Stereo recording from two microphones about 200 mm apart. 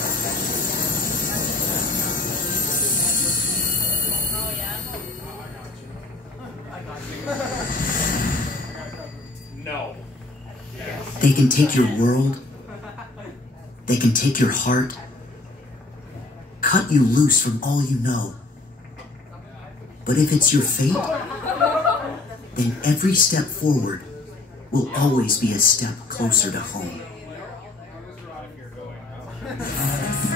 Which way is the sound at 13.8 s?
45° left (ahead or behind).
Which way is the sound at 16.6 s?
40° left (ahead or behind).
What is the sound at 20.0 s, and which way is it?
Speech, 45° left (ahead or behind).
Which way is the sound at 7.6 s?
45° left (ahead or behind).